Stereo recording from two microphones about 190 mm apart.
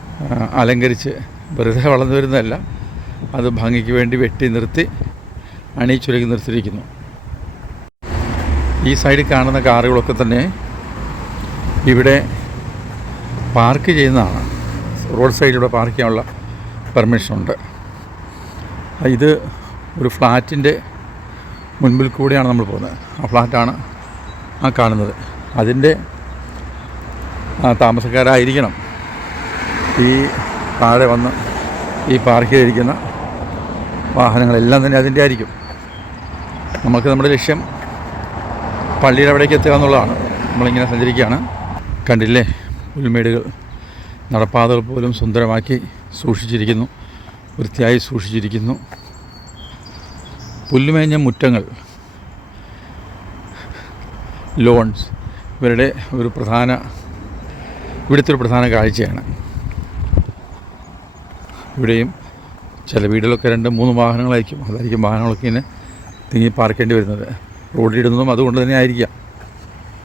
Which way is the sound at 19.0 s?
10° right (ahead or behind).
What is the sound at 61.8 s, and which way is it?
Speech, centre (ahead or behind).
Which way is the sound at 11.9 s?
10° right (ahead or behind).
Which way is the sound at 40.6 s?
5° right (ahead or behind).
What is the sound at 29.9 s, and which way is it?
A man's voice, 15° right (ahead or behind).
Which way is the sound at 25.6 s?
10° left (ahead or behind).